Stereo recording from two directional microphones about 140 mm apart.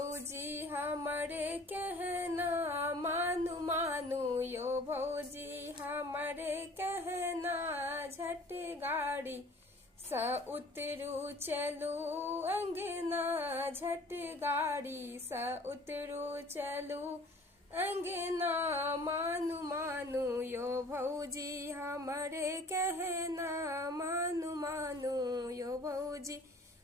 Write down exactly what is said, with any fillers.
भौजी हमरे कहना मानु मानु यो भौजी हमरे कहना झट गाड़ी स उतरू चलू अंगना झट गाड़ी स उतरू चलू अंगना मानु मानु यो भौजी हमरे कहना मानु मानु यो भौजी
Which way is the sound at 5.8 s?
15° right (ahead or behind).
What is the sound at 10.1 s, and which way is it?
Speech, 15° right (ahead or behind).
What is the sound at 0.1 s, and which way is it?
Female singing, 15° right (ahead or behind).